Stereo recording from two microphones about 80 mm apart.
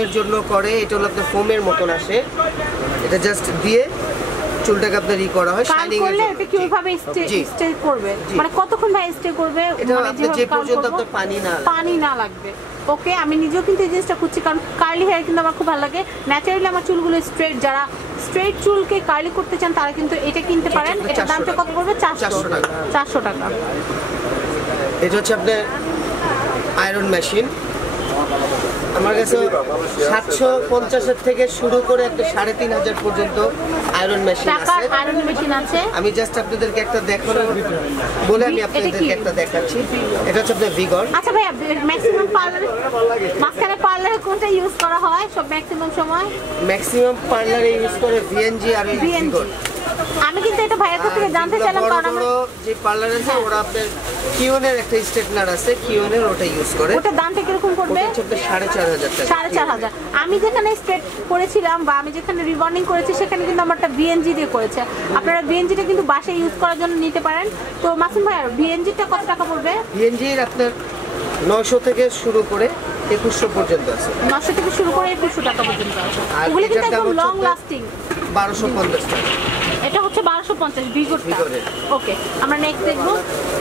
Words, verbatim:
এর জন্য করে এটা হলো আপনার ফোমের মতন আসে, এটা জাস্ট দিয়ে চুলটাকে আপনার ই করা হয় শাইনিং এর জন্য। এটা কিভাবে স্টে করবে, মানে কতক্ষণ ভাই স্টে করবে, এটা আপনি যে পর্যন্ত আপনার পানি না পানি না লাগবে। ওকে, আমি নিজেও কিন্তু এই জিনিসটা খুঁজছি, কারণ কার্লি হেয়ার কিন্তু আমার খুব ভালো লাগে। ন্যাচারালি আমার চুলগুলো স্ট্রেট, যারা স্ট্রেট চুলকে কার্লি করতে চান তারা কিন্তু এটা কিনতে পারেন। এটার দামটা কত পড়বে? চারশো টাকা। চারশো টাকা। এটা হচ্ছে আপনার আয়রন মেশিন। আমার কাছে সাতশো পঞ্চাশের থেকে শুরু করে একটা সাড়ে তিন হাজার পর্যন্ত আয়রন মেশিন আছে। আয়রন মেশিন আছে। আমি জাস্ট আপনাদেরকে একটা দেখানোর বলে আমি আপনাদেরকে একটা দেখাচ্ছি। এটা হচ্ছে আপনার ভিগর। আচ্ছা ভাই, ম্যাক্সিমাম পার্লারে মাঝখানে পার্লারে কোনটা ইউজ করা হয় সব ম্যাক্সিমাম সময়? ম্যাক্সিমাম পার্লারে ইউজ করে ভিএনজি আর ভিগর। আমি কিন্তু এটা ভাইয়ের কাছ থেকে জানতে চাইলাম, কারণ আমরা যে পার্লারে আছে ওরা আপনার কিওনের একটা স্ট্রেটনার আছে, কিওনের ওটা ইউজ করে। ওটা দামটা কি রকম পড়বে? ওটা সাড়ে চার হাজার টাকা। সাড়ে চার হাজার। আমি যেখানে স্ট্রেট করেছিলাম বা আমি যেখানে রিবন্ডিং করেছি সেখানে কিন্তু আমারটা ভিএনজি দিয়ে করেছে। আপনারা ভিএনজিটা কিন্তু বাসায় ইউজ করার জন্য নিতে পারেন। তো মাসুম ভাই, ভিএনজিটা কত টাকা পড়বে? ভিএনজির আপনার নয়শো থেকে শুরু করে একুশশো পর্যন্ত আছে। নয়শো থেকে শুরু করে একুশশো টাকা পর্যন্ত আছে। ওগুলো কিন্তু একদম লং লাস্টিং। বারোশো পঞ্চাশ টাকা। এটা হচ্ছে বারোশো পঞ্চাশ ভিগরটা। ওকে, আমরা নেক্সট দেখবো।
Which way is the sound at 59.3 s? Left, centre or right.
Right.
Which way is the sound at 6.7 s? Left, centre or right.
Right.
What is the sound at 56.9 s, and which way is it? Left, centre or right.
Speech, right.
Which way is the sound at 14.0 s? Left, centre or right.
Right.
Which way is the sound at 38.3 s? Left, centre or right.
Centre.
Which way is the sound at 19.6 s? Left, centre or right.
Right.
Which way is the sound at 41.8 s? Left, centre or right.
Right.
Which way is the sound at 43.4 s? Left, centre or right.
Right.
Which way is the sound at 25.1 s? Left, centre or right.
Centre.